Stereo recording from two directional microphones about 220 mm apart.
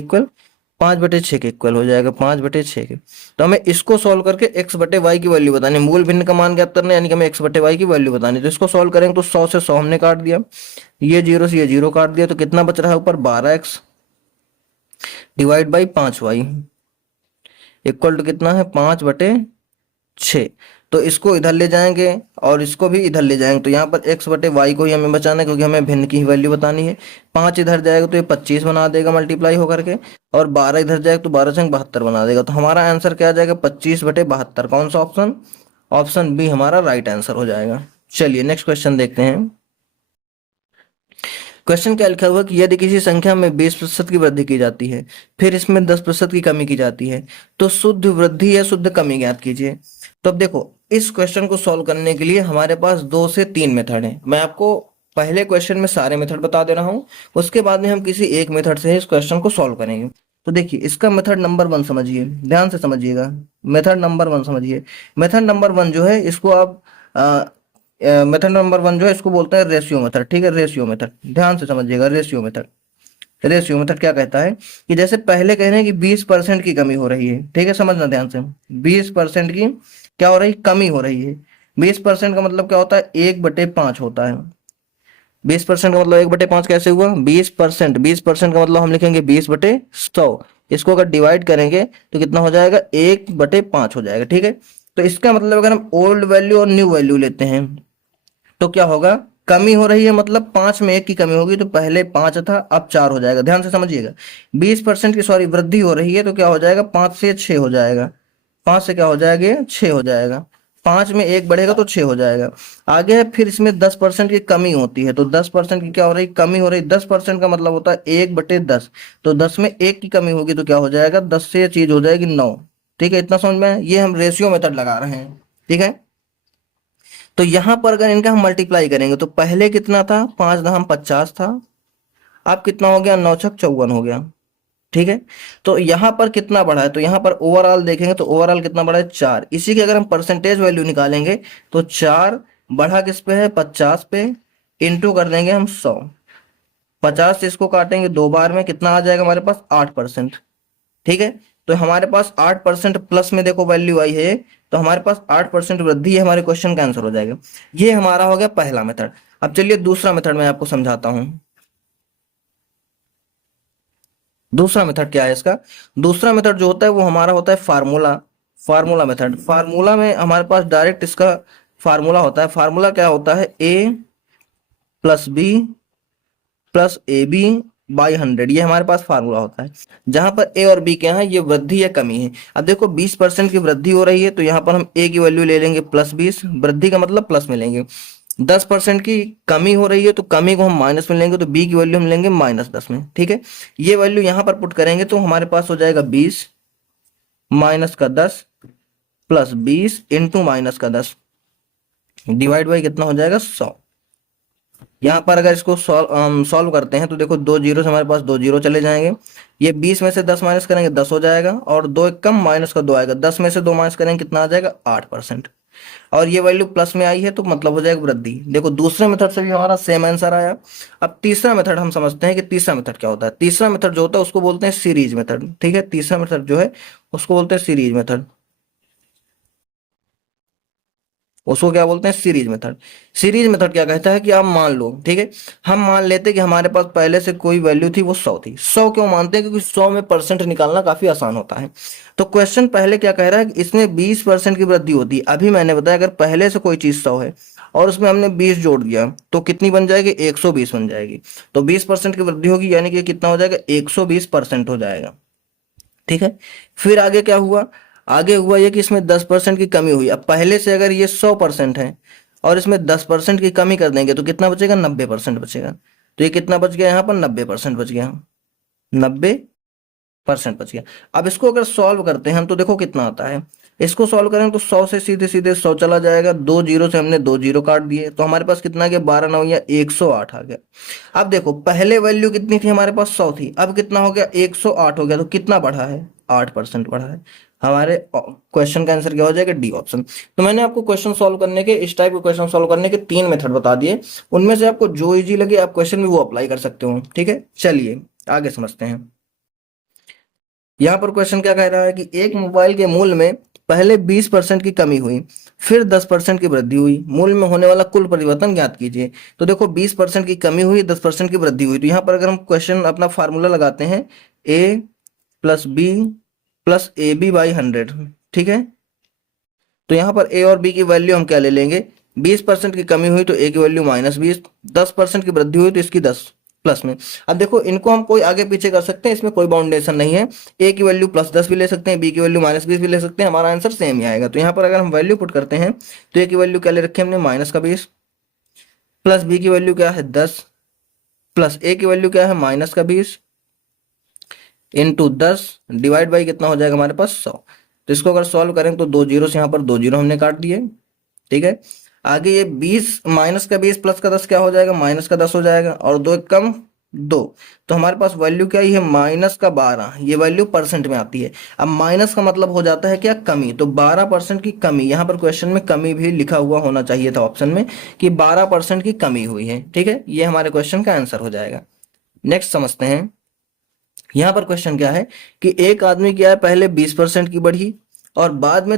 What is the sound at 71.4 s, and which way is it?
Speech, 45° right (ahead or behind).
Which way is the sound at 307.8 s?
45° right (ahead or behind).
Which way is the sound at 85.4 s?
45° right (ahead or behind).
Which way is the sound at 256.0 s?
40° right (ahead or behind).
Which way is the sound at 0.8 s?
55° right (ahead or behind).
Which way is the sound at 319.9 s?
50° right (ahead or behind).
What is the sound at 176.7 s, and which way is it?
A man's voice, 45° right (ahead or behind).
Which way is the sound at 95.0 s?
45° right (ahead or behind).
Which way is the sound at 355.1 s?
45° right (ahead or behind).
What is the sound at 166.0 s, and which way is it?
A man's voice, 50° right (ahead or behind).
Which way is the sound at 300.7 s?
35° right (ahead or behind).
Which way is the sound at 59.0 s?
25° right (ahead or behind).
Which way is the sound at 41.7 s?
50° right (ahead or behind).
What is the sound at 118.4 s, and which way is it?
Speech, 45° right (ahead or behind).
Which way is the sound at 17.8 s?
45° right (ahead or behind).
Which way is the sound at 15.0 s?
50° right (ahead or behind).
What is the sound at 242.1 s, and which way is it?
Speech, 45° right (ahead or behind).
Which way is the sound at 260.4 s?
40° right (ahead or behind).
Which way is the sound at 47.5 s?
50° right (ahead or behind).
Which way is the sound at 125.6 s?
40° right (ahead or behind).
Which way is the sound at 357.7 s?
45° right (ahead or behind).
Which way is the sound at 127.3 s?
45° right (ahead or behind).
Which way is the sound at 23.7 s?
45° right (ahead or behind).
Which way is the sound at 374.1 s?
40° right (ahead or behind).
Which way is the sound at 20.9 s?
45° right (ahead or behind).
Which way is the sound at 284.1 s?
40° right (ahead or behind).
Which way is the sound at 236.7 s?
45° right (ahead or behind).